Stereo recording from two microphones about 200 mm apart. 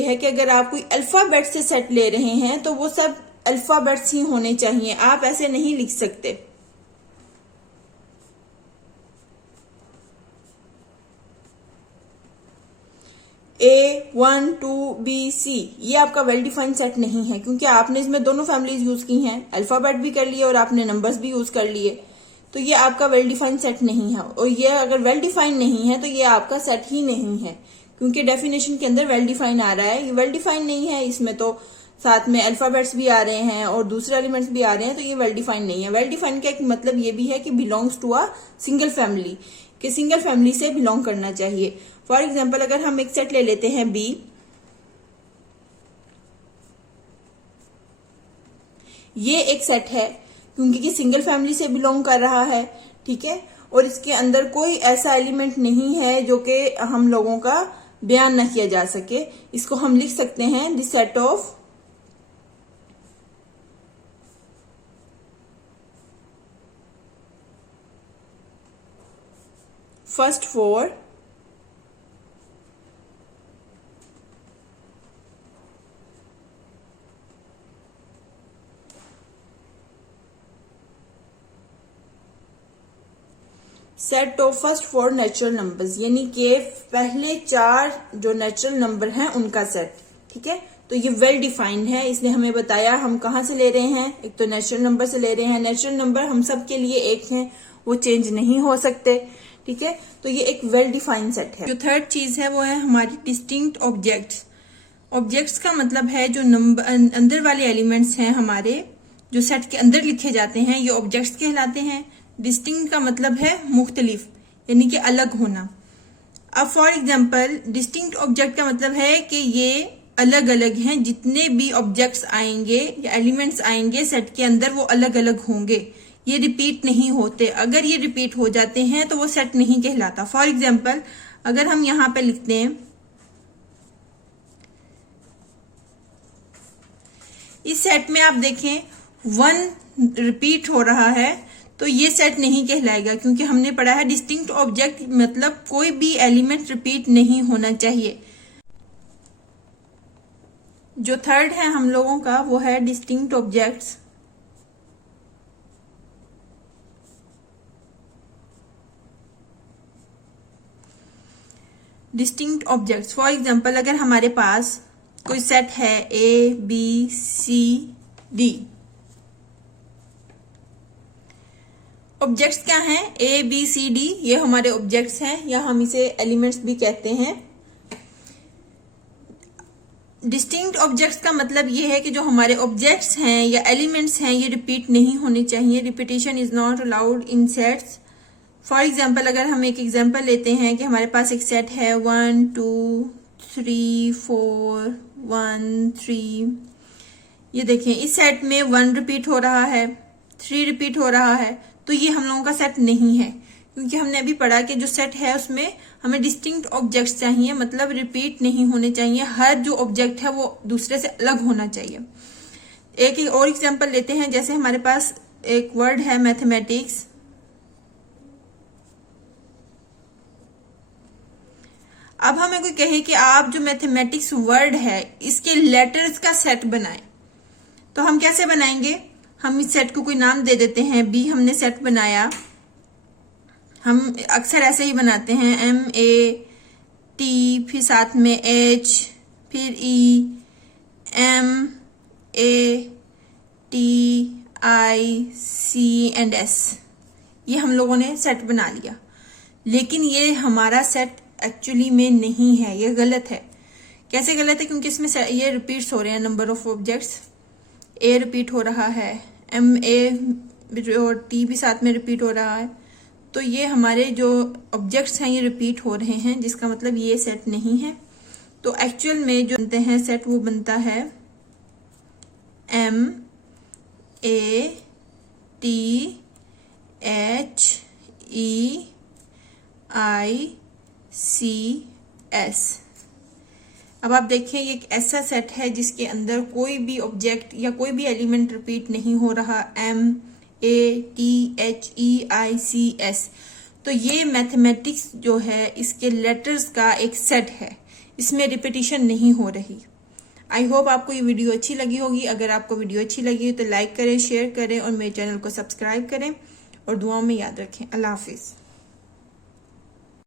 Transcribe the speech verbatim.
है कि अगर आप कोई अल्फाबेट से सेट ले रहे हैं तो वो सब अल्फाबेट्स ही होने चाहिए, आप ऐसे नहीं लिख सकते। ए वन टू बी सी ये आपका वेल डिफाइंड सेट नहीं है, क्योंकि आपने इसमें दोनों फैमिलीज यूज की हैं, अल्फाबेट भी कर लिए और आपने नंबर्स भी यूज कर लिए, तो ये आपका वेल डिफाइंड सेट नहीं है। और ये अगर वेल डिफाइंड नहीं है तो ये आपका सेट ही नहीं है, क्योंकि डेफिनेशन के अंदर वेल डिफाइंड आ रहा है। ये वेल डिफाइंड नहीं है, इसमें तो साथ में अल्फाबेट्स भी आ रहे हैं और दूसरे एलिमेंट्स भी आ रहे हैं, तो ये वेल डिफाइंड नहीं है। वेल डिफाइंड का एक मतलब ये भी है कि belongs to a single family, कि सिंगल फैमिली से बिलोंग करना चाहिए। फॉर एग्जाम्पल अगर हम एक सेट ले लेते हैं बी, ये एक सेट है क्योंकि ये सिंगल फैमिली से बिलोंग कर रहा है, ठीक है, और इसके अंदर कोई ऐसा एलिमेंट नहीं है जो कि हम लोगों का बयान न किया जा सके। इसको हम लिख सकते हैं the set of first four set of first four natural numbers, यानी कि पहले चार जो नेचुरल नंबर हैं उनका सेट, ठीक है। तो ये वेल डिफाइंड है, इसने हमें बताया हम कहां से ले रहे हैं, एक तो नेचुरल नंबर से ले रहे हैं। नेचुरल नंबर हम सब के लिए एक हैं, वो चेंज नहीं हो सकते, ठीक है। तो ये एक वेल डिफाइंड सेट है। जो थर्ड चीज है वो है हमारी डिस्टिंक्ट ऑब्जेक्ट्स। ऑब्जेक्ट्स का मतलब है जो नंबर अंदर वाले एलिमेंट्स हैं हमारे, जो सेट के अंदर लिखे जाते हैं, ये ऑब्जेक्ट्स कहलाते हैं। डिस्टिंक्ट का मतलब है मुख्तलिफ, यानी कि अलग होना। अब फॉर एग्जाम्पल डिस्टिंक्ट ऑब्जेक्ट का मतलब है कि ये अलग अलग हैं, जितने भी ऑब्जेक्ट्स आएंगे या एलिमेंट्स आएंगे सेट के अंदर वो अलग अलग होंगे, ये रिपीट नहीं होते। अगर ये रिपीट हो जाते हैं तो वो सेट नहीं कहलाता। फॉर एग्जाम्पल अगर हम यहां पे लिखते हैं, इस सेट में आप देखें वन रिपीट हो रहा है, तो ये सेट नहीं कहलाएगा, क्योंकि हमने पढ़ा है डिस्टिंक्ट ऑब्जेक्ट मतलब कोई भी एलिमेंट रिपीट नहीं होना चाहिए। जो थर्ड है हम लोगों का वो है distinct objects. Distinct objects, for example अगर हमारे पास कोई सेट है A B C D, objects क्या हैं? ए बी सी डी, ये हमारे ऑब्जेक्ट्स हैं या हम इसे एलिमेंट्स भी कहते हैं। डिस्टिंक्ट ऑब्जेक्ट्स का मतलब ये है कि जो हमारे ऑब्जेक्ट्स हैं या एलिमेंट्स हैं ये रिपीट नहीं होने चाहिए। Repetition is not allowed in sets. For example अगर हम एक एग्जाम्पल लेते हैं कि हमारे पास एक सेट है one two three four one three, ये देखें इस सेट में वन रिपीट हो रहा है, थ्री रिपीट हो रहा है, तो ये हम लोगों का सेट नहीं है, क्योंकि हमने अभी पढ़ा कि जो सेट है उसमें हमें डिस्टिंक्ट ऑब्जेक्ट्स चाहिए, मतलब रिपीट नहीं होने चाहिए, हर जो ऑब्जेक्ट है वो दूसरे से अलग होना चाहिए। एक और एग्जांपल लेते हैं, जैसे हमारे पास एक वर्ड है मैथमेटिक्स, अब हमें कोई कहे कि आप जो मैथमेटिक्स वर्ड है इसके लेटर्स का सेट बनाएं, तो हम कैसे बनाएंगे? हम इस सेट को कोई नाम दे देते हैं, बी हमने सेट बनाया, हम अक्सर ऐसे ही बनाते हैं, एम ए टी, फिर साथ में एच, फिर ई, M A T I C and S, ये हम लोगों ने सेट बना लिया। लेकिन ये हमारा सेट एक्चुअली में नहीं है, ये गलत है। कैसे गलत है? क्योंकि इसमें ये रिपीट्स हो रहे हैं, number of objects, A repeat हो रहा है, एम ए और टी भी साथ में रिपीट हो रहा है, तो ये हमारे जो ऑब्जेक्ट्स हैं ये रिपीट हो रहे हैं, जिसका मतलब ये सेट नहीं है। तो एक्चुअल में जो बनते हैं सेट वो बनता है M A T H E I C S. अब आप देखें ये एक ऐसा सेट है जिसके अंदर कोई भी ऑब्जेक्ट या कोई भी एलिमेंट रिपीट नहीं हो रहा, M A T H E I C S. तो ये मैथमेटिक्स जो है इसके लेटर्स का एक सेट है, इसमें रिपीटिशन नहीं हो रही। आई होप आपको ये वीडियो अच्छी लगी होगी। अगर आपको वीडियो अच्छी लगी तो लाइक करें, शेयर करें और मेरे चैनल को सब्सक्राइब करें और दुआओं में याद रखें। अल्लाह हाफिज।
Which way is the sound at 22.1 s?
25° right (ahead or behind).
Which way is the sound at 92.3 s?
15° right (ahead or behind).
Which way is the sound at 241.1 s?
55° right (ahead or behind).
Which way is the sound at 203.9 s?
50° right (ahead or behind).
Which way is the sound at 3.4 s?
15° right (ahead or behind).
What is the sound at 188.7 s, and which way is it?
Speech, 60° right (ahead or behind).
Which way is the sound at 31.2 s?
20° right (ahead or behind).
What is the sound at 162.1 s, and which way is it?
A man's voice, 60° right (ahead or behind).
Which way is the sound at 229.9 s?
60° right (ahead or behind).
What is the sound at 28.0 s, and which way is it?
A woman's voice, 30° right (ahead or behind).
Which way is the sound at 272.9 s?
90° right.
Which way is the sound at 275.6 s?
55° right (ahead or behind).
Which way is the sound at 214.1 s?
60° right (ahead or behind).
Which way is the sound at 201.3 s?
55° right (ahead or behind).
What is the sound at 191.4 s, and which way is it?
A woman's voice, 65° right (ahead or behind).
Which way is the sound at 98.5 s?
15° left (ahead or behind).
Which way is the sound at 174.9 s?
35° right (ahead or behind).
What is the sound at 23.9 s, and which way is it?
A woman's voice, 20° right (ahead or behind).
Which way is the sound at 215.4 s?
60° right (ahead or behind).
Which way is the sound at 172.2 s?
55° right (ahead or behind).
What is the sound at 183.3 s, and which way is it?
Speech, 55° right (ahead or behind).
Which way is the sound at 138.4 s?
50° right (ahead or behind).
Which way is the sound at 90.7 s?
15° right (ahead or behind).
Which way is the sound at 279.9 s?
55° right (ahead or behind).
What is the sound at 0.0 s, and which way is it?
A woman's voice, 30° right (ahead or behind).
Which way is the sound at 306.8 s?
35° right (ahead or behind).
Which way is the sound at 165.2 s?
65° right (ahead or behind).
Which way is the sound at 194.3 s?
60° right (ahead or behind).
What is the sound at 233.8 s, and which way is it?
A woman's voice, 65° right (ahead or behind).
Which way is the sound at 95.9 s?
35° right (ahead or behind).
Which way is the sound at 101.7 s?
45° right (ahead or behind).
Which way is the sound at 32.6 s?
20° right (ahead or behind).